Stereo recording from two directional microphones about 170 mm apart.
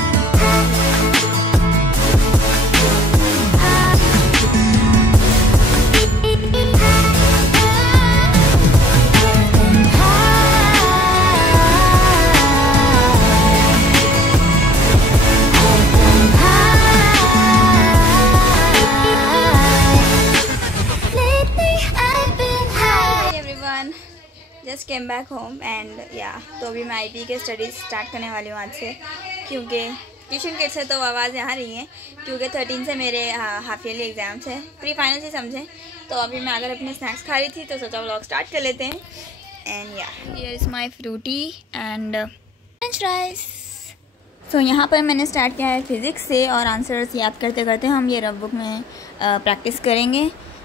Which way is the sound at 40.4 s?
Centre (ahead or behind).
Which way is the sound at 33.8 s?
10° right (ahead or behind).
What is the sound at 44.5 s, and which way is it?
A woman's voice, 30° left (ahead or behind).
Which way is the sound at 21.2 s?
Centre (ahead or behind).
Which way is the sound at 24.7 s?
10° right (ahead or behind).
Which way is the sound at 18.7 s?
Centre (ahead or behind).